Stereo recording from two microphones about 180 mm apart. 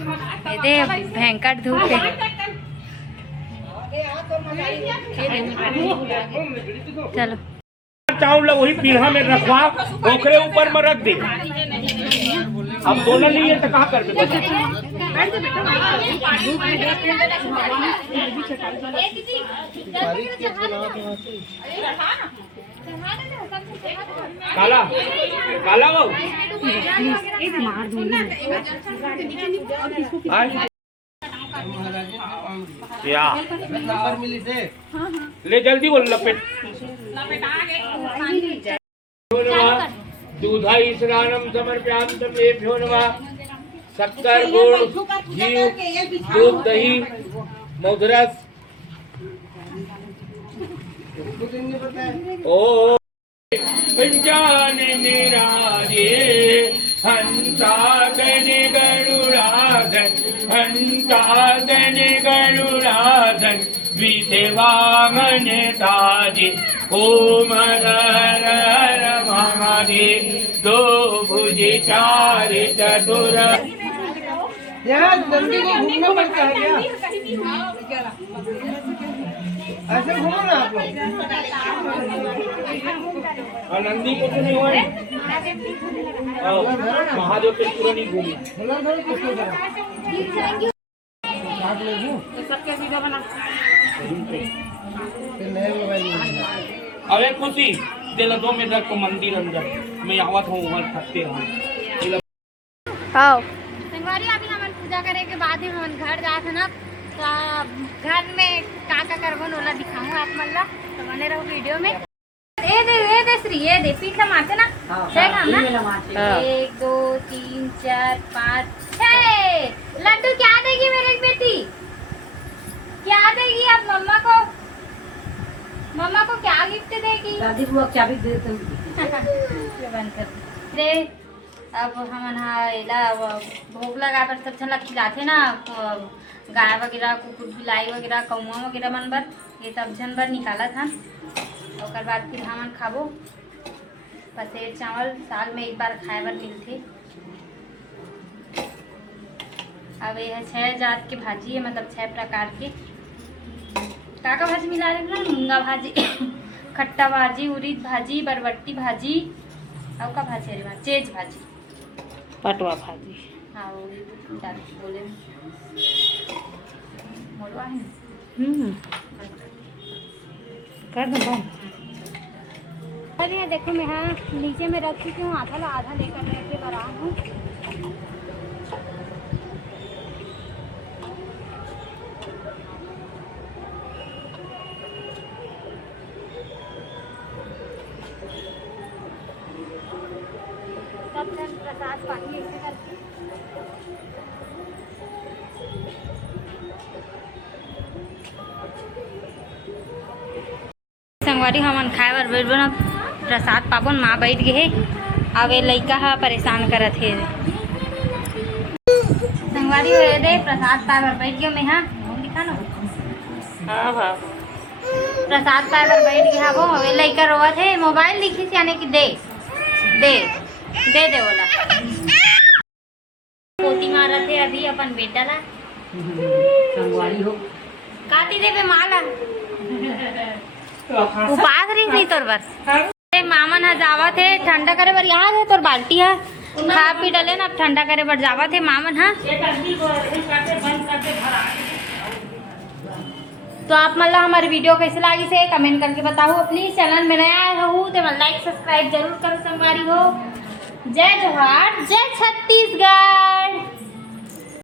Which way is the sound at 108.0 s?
Centre (ahead or behind).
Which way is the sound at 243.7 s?
5° left (ahead or behind).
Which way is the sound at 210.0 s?
10° right (ahead or behind).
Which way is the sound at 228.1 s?
30° left (ahead or behind).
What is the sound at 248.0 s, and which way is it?
A woman's voice, 5° left (ahead or behind).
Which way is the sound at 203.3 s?
10° right (ahead or behind).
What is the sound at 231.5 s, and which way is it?
A woman's voice, 15° right (ahead or behind).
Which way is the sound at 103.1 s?
Centre (ahead or behind).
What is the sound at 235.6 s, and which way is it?
A woman's voice, 5° right (ahead or behind).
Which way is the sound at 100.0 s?
40° right (ahead or behind).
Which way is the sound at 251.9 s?
25° left (ahead or behind).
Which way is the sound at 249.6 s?
35° right (ahead or behind).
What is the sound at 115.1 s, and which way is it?
A woman's voice, centre (ahead or behind).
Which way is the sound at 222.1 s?
50° left (ahead or behind).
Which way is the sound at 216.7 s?
Centre (ahead or behind).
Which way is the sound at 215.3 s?
5° right (ahead or behind).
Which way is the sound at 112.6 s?
10° left (ahead or behind).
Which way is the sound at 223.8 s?
30° left (ahead or behind).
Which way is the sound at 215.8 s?
50° left (ahead or behind).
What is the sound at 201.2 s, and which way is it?
A woman's voice, centre (ahead or behind).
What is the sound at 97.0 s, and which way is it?
A man's voice, 35° right (ahead or behind).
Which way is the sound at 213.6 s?
Centre (ahead or behind).